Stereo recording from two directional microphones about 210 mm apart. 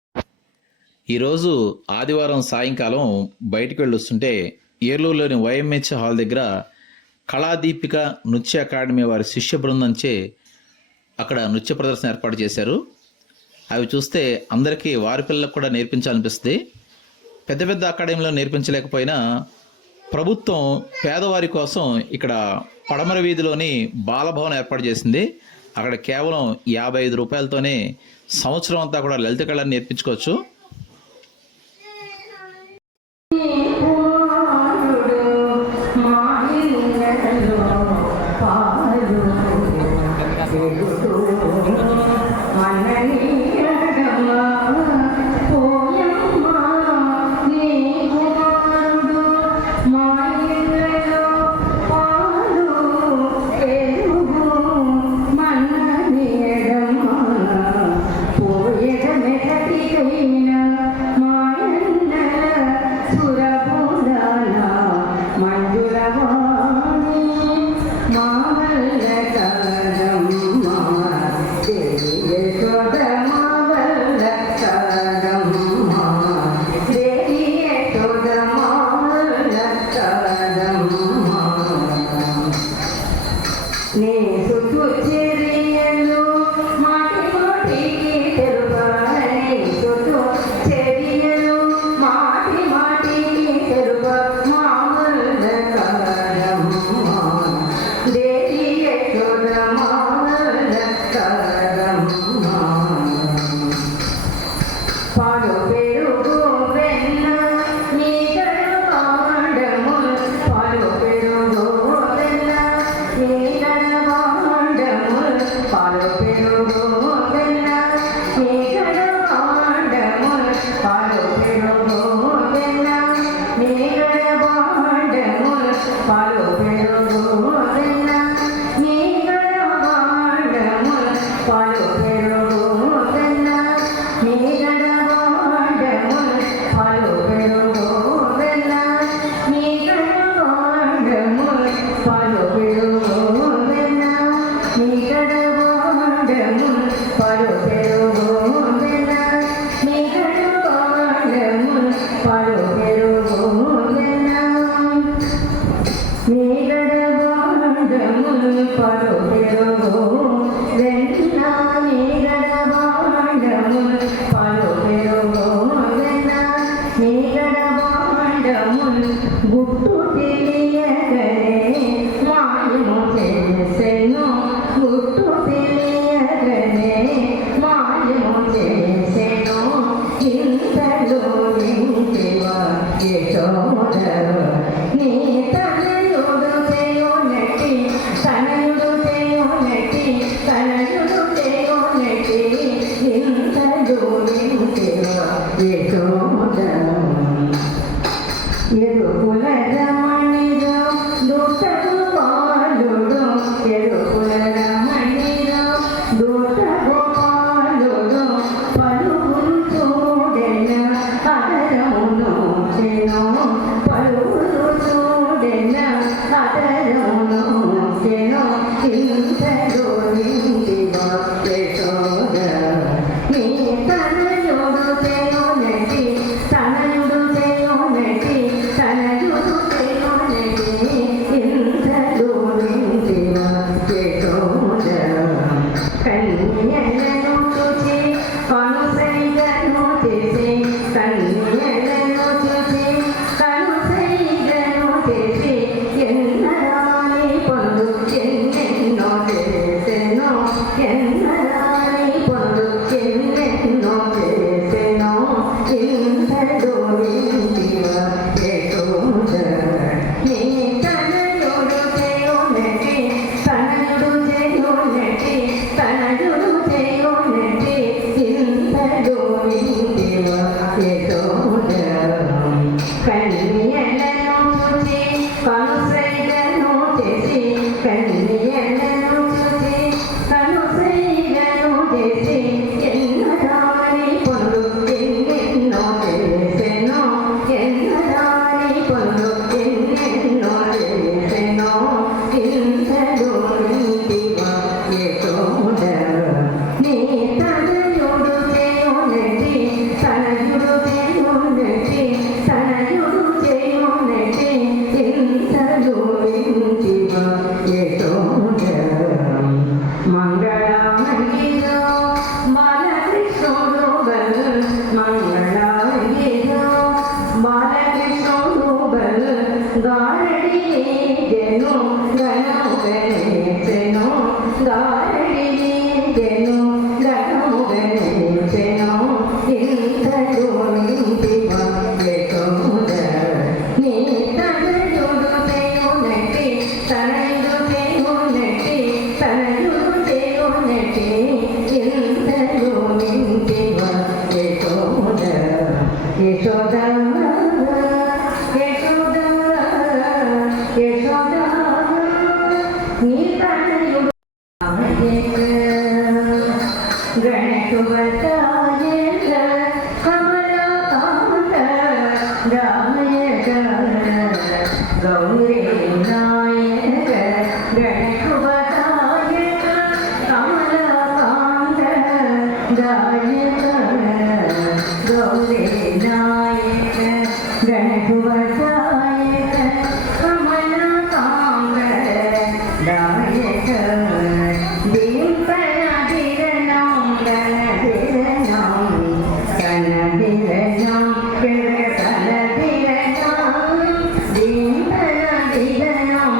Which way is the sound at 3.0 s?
50° left (ahead or behind).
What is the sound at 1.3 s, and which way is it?
Speech, 40° left (ahead or behind).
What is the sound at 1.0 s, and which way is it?
Speech, 55° left (ahead or behind).